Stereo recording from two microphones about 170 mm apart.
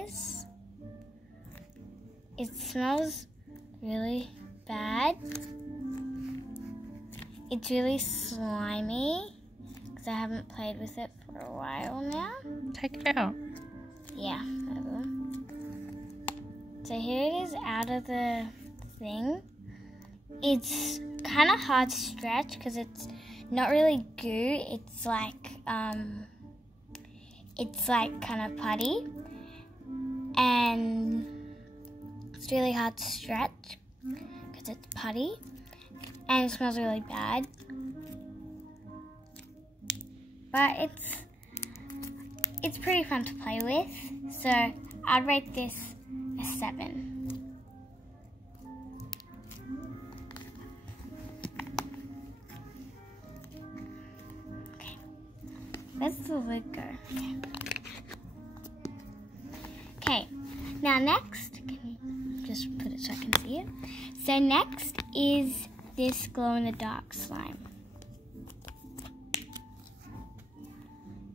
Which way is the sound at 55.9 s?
10° left (ahead or behind).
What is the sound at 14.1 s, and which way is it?
Music, centre (ahead or behind).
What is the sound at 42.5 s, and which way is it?
Speech, 10° left (ahead or behind).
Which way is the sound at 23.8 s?
5° left (ahead or behind).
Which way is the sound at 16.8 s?
5° left (ahead or behind).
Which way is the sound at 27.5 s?
5° left (ahead or behind).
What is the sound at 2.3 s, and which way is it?
A woman's voice, centre (ahead or behind).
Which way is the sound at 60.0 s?
5° left (ahead or behind).